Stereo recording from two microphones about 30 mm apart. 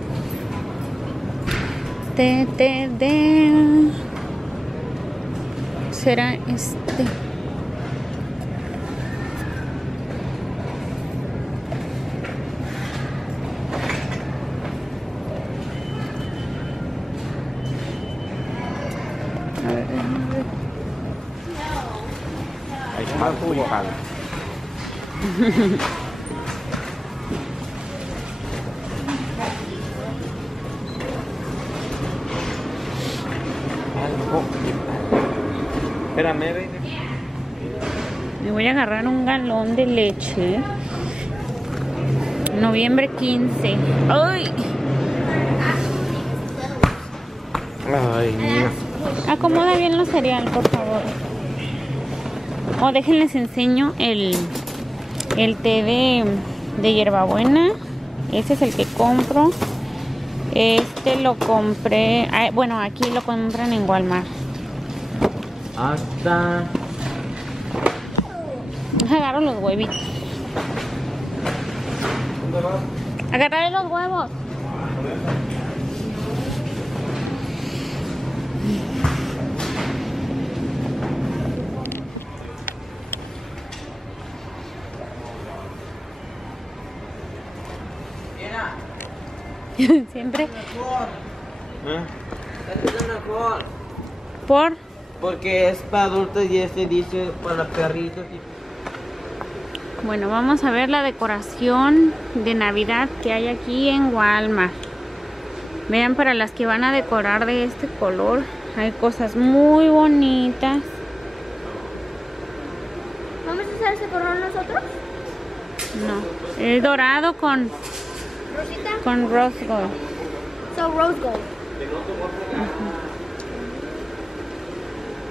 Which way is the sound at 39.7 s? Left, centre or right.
Right.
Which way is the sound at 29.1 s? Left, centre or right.
Right.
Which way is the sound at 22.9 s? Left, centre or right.
Centre.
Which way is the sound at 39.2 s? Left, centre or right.
Right.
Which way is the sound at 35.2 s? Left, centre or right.
Centre.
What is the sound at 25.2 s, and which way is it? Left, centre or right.
Speech, centre.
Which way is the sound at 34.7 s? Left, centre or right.
Centre.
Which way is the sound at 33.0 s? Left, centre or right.
Centre.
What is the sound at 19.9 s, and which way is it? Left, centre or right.
Vehicle, centre.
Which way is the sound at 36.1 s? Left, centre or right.
Centre.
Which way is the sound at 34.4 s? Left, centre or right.
Centre.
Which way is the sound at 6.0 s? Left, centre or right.
Right.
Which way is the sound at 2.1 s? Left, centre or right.
Right.